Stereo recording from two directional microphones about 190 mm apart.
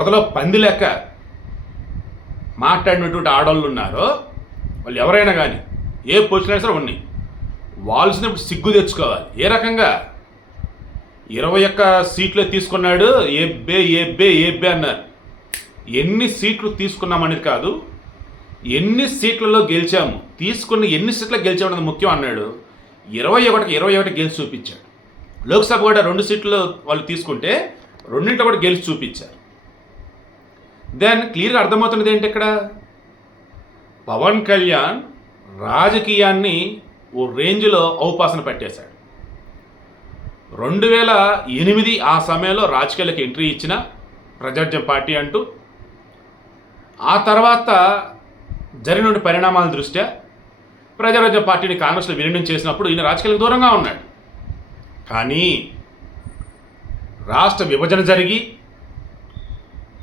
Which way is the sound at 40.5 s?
5° left (ahead or behind).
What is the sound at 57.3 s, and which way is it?
A man's voice, 5° left (ahead or behind).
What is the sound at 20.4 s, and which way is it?
Speech, 5° left (ahead or behind).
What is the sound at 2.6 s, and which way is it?
A man's voice, 5° left (ahead or behind).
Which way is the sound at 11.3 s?
5° left (ahead or behind).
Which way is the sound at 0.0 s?
5° left (ahead or behind).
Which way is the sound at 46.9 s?
5° left (ahead or behind).